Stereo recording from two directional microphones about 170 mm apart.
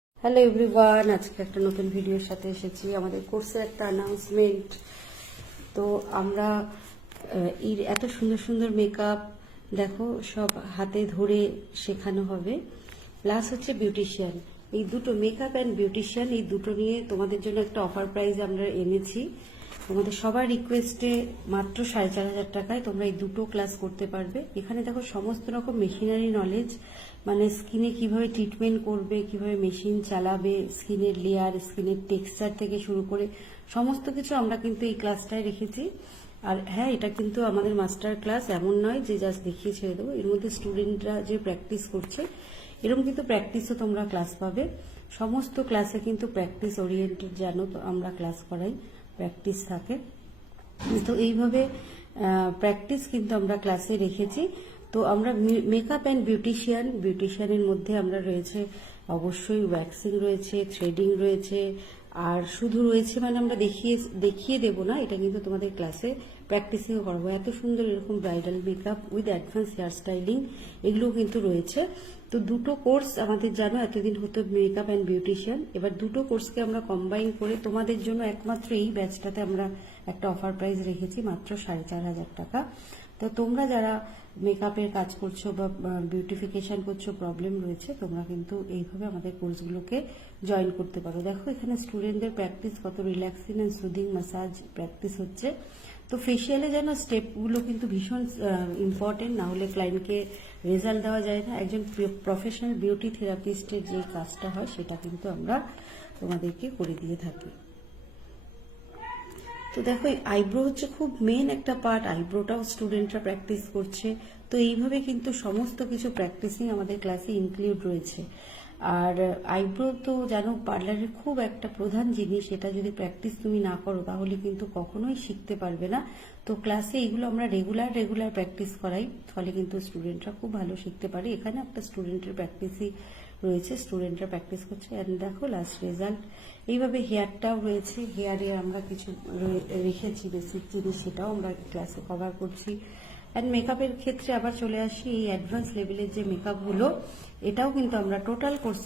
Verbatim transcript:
Hello everyone, আজকে একটা নতুন ভিডিওর সাথে এসেছি। আমাদের কোর্সের একটা অ্যানাউন্সমেন্ট। তো আমরা এই এত সুন্দর সুন্দর মেকআপ দেখো সব হাতে ধরে শেখানো হবে, প্লাস হচ্ছে বিউটিশিয়ান। এই দুটো মেকআপ অ্যান্ড বিউটিশিয়ান এই দুটো নিয়ে তোমাদের জন্য একটা অফার প্রাইস আমরা এনেছি। তোমাদের সবার রিকোয়েস্টে মাত্র সাড়ে চার হাজার টাকায় তোমরা এই দুটো ক্লাস করতে পারবে। এখানে দেখো সমস্ত রকম মেশিনারি নলেজ, মানে স্কিনে কিভাবে ট্রিটমেন্ট করবে, কিভাবে মেশিন চালাবে, স্কিনের লেয়ার, স্কিনের টেক্সচার থেকে শুরু করে সমস্ত কিছু আমরা কিন্তু এই ক্লাসটায় রেখেছি। আর হ্যাঁ, এটা কিন্তু আমাদের মাস্টার ক্লাস, এমন নয় যে জাস্ট দেখিয়ে ছেড়ে দেবো। এর মধ্যে স্টুডেন্টরা যে প্র্যাকটিস করছে এরকম কিন্তু প্র্যাকটিসও তোমরা ক্লাস পাবে। সমস্ত ক্লাসে কিন্তু প্র্যাকটিস ওরিয়েন্টেড জানো তো আমরা ক্লাস করাই, প্র্যাকটিস থাকে। তো এইভাবে প্র্যাকটিস কিন্তু আমরা ক্লাসে রেখেছি। তো আমরা মেকআপ অ্যান্ড বিউটিশিয়ান বিউটিশিয়ানের মধ্যে আমরা রয়েছে অবশ্যই ওয়্যাক্সিং রয়েছে, থ্রেডিং রয়েছে, আর শুধু রয়েছে মানে আমরা দেখিয়ে দেখিয়ে দেবো না, এটা কিন্তু তোমাদের ক্লাসে প্র্যাকটিসিংও করাবো। এত সুন্দর এরকম bridal makeup with advance hair styling এগুলোও কিন্তু রয়েছে। তো দুটো কোর্স আমাদের জানো এতদিন হতো মেকআপ অ্যান্ড বিউটিশিয়ান, এবার দুটো কোর্সকে আমরা কম্বাইন করে তোমাদের জন্য একমাত্র এই ব্যাচটাতে আমরা একটা অফার প্রাইস রেখেছি মাত্র সাড়ে চার হাজার টাকা। তো তোমরা যারা মেকআপের কাজ করছো বা বিউটিফিকেশন করছো, প্রবলেম রয়েছে, তোমরা কিন্তু এইভাবে আমাদের কোর্সগুলোকে জয়েন করতে পারো। দেখো এখানে স্টুডেন্টদের প্র্যাকটিস কত relaxing and soothing massage practice হচ্ছে। তো ফেশিয়ালে যেন স্টেপগুলো কিন্তু ভীষণ ইম্পর্টেন্ট, না হলে ক্লায়েন্টকে রেজাল্ট দেওয়া যায় না। একজন প্রফেশনাল বিউটি থেরাপিস্টের যে কাজটা হয় সেটা কিন্তু আমরা তোমাদেরকে করে দিয়ে থাকি। তো দেখো আইব্রো হচ্ছে খুব মেন একটা পার্ট, আইব্রোটাও স্টুডেন্টরা প্র্যাকটিস করছে। তো এইভাবে কিন্তু সমস্ত কিছু প্র্যাকটিসিং আমাদের ক্লাসে ইনক্লুড রয়েছে। আর আইব্রো তো জানো পার্লারের খুব একটা প্রধান জিনিস, এটা যদি প্র্যাকটিস তুমি না করো তাহলে কিন্তু কখনোই শিখতে পারবে না। তো ক্লাসে এইগুলো আমরা রেগুলার রেগুলার প্র্যাকটিস করাই, ফলে কিন্তু স্টুডেন্টরা খুব ভালো শিখতে পারে। এখানে একটা স্টুডেন্টের প্র্যাকটিসই রয়েছে, স্টুডেন্টরা প্র্যাকটিস করছে। অ্যান্ড দেখো লাস্ট রেজাল্ট। এইভাবে হেয়ারটাও রয়েছে, হেয়ারে আমরা কিছু রেখেছি বেসিক জিনিস, সেটাও আমরা ক্লাসে কভার করছি। অ্যান্ড মেকআপের ক্ষেত্রে আবার চলে আসি, এই অ্যাডভান্স লেভেলের যে মেকআপগুলো এটাও কিন্তু আমরা টোটাল কোর্স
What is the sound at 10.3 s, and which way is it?
Speech, centre (ahead or behind).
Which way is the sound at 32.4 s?
10° right (ahead or behind).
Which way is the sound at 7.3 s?
Centre (ahead or behind).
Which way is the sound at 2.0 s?
15° right (ahead or behind).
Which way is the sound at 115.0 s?
Centre (ahead or behind).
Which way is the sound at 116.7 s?
10° right (ahead or behind).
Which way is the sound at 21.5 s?
10° right (ahead or behind).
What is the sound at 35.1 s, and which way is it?
A woman's voice, 10° right (ahead or behind).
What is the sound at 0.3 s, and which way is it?
Speech, 10° right (ahead or behind).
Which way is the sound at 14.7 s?
15° right (ahead or behind).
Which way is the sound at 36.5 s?
5° right (ahead or behind).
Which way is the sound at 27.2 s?
10° right (ahead or behind).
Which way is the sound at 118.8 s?
15° right (ahead or behind).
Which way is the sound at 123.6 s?
10° right (ahead or behind).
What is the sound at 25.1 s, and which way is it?
A woman's voice, 5° right (ahead or behind).